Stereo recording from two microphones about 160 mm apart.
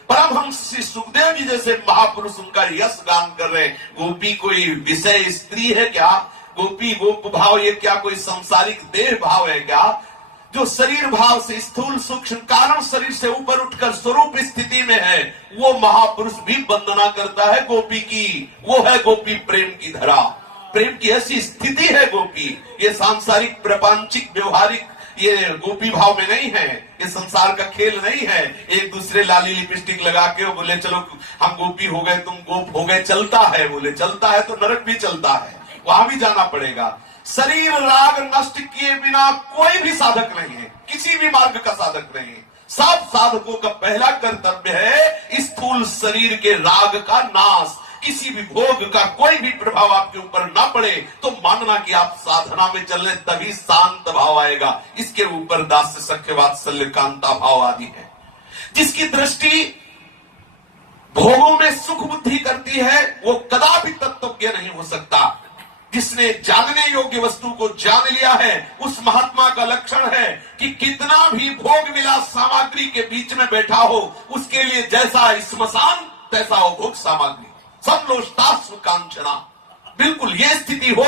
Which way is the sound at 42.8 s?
40° left (ahead or behind).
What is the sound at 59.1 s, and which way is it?
Speech, 45° left (ahead or behind).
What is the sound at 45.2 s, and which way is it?
Speech, 40° left (ahead or behind).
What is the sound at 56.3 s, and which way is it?
Speech, 40° left (ahead or behind).